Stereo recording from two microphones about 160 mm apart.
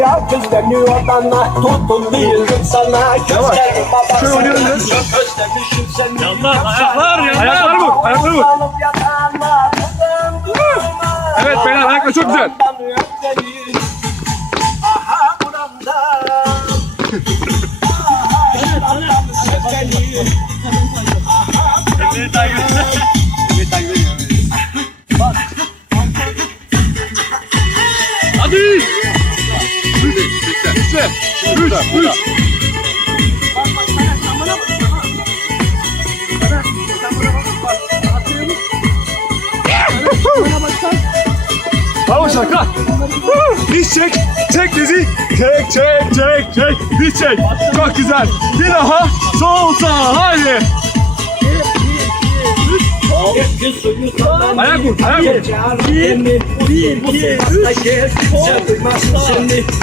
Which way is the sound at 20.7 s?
50° right (ahead or behind).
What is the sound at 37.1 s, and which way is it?
Music, 70° right (ahead or behind).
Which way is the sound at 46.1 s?
20° left (ahead or behind).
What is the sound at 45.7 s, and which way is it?
Speech, 35° left (ahead or behind).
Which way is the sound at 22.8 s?
45° right (ahead or behind).